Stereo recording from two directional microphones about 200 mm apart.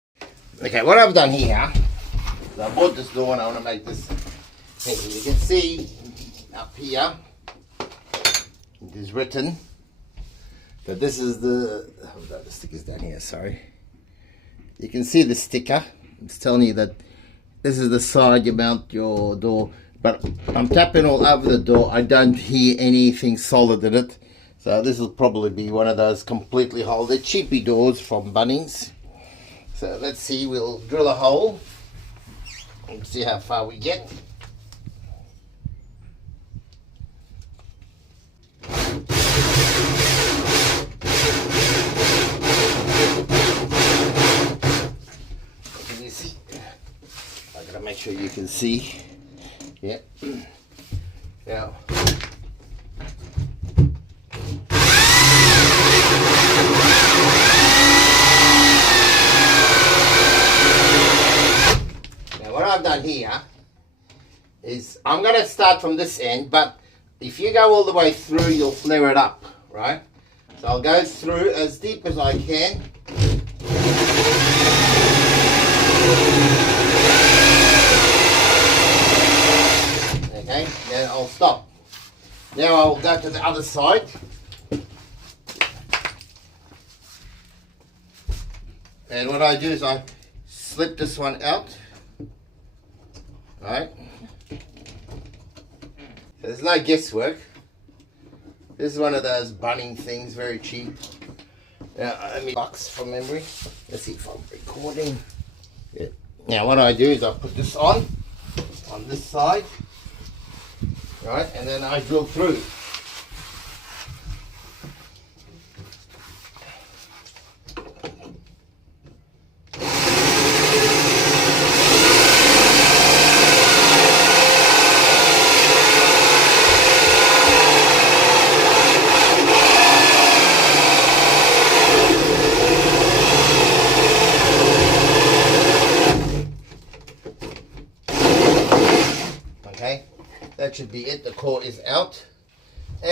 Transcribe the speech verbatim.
Okay, what I've done here, so I bought this door and I want to make this thing. You can see up here, it is written that this is the, hold on, the sticker's down here, sorry. You can see the sticker. It's telling you that this is the side you mount your door. But I'm tapping all over the door. I don't hear anything solid in it. So this will probably be one of those completely whole. They're cheapy doors from Bunnings. So let's see, we'll drill a hole and see how far we get. Can you see? I gotta make sure you can see. Yeah. Now, what I've done here is I'm going to start from this end, but if you go all the way through, you'll flare it up, right? So I'll go through as deep as I can. Okay, then I'll stop. Now I'll go to the other side. And what I do is I slip this one out. Right, there's no guesswork. This is one of those Bunnings things, very cheap. Now, let me box from memory. Let's see if I'm recording. Yeah. Now, what I do is I put this on, on this side, right, and then I drill through. That should be it. The core is out.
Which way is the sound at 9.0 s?
15° left (ahead or behind).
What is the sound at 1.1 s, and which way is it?
Speech, 30° left (ahead or behind).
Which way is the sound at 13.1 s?
55° left (ahead or behind).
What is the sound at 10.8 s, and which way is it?
A man's voice, 30° left (ahead or behind).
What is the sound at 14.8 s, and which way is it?
Speech, 50° left (ahead or behind).